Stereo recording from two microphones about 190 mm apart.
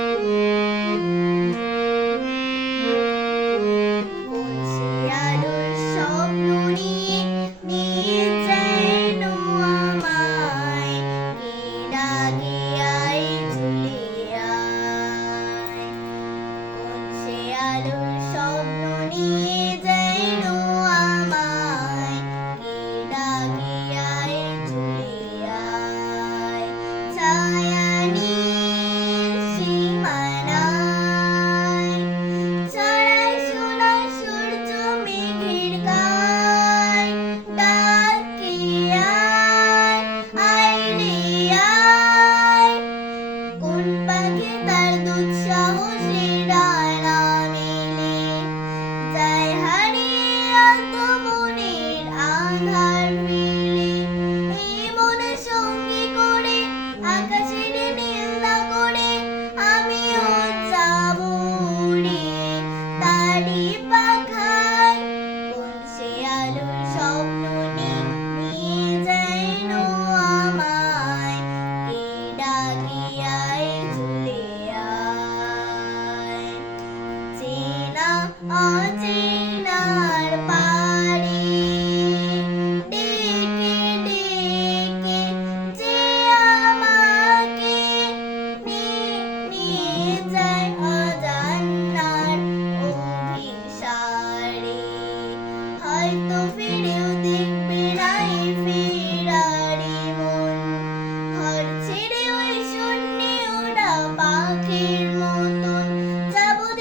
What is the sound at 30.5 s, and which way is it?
Music, 15° left (ahead or behind).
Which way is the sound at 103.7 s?
10° left (ahead or behind).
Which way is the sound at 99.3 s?
10° left (ahead or behind).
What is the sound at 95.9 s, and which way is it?
Music, 15° left (ahead or behind).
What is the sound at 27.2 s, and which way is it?
Child singing, 15° left (ahead or behind).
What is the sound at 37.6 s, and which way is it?
Child singing, 15° left (ahead or behind).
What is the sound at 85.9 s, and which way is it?
Child singing, 15° left (ahead or behind).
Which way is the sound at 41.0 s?
15° left (ahead or behind).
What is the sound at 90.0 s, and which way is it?
Child singing, 10° left (ahead or behind).